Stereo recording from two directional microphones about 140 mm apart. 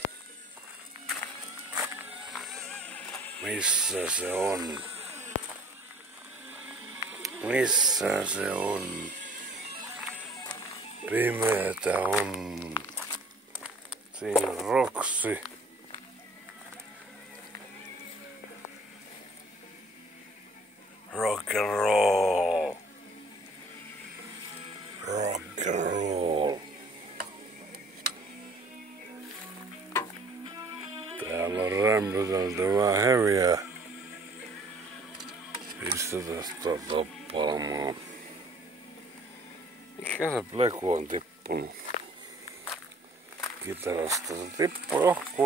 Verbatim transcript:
Missä se on? Missä se on? Pimeätä on. Siinä on Roksi. Rock and roll. Rock and roll. Täällä on rämpöteltävää heviä. Pistetään sitä tappalamaan. Mikä se pleku on tippunut? Kitarasta se tippui johonkin.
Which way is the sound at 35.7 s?
20° right (ahead or behind).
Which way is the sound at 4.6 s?
30° right (ahead or behind).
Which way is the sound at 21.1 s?
Centre (ahead or behind).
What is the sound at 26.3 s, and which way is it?
Dog, 40° right (ahead or behind).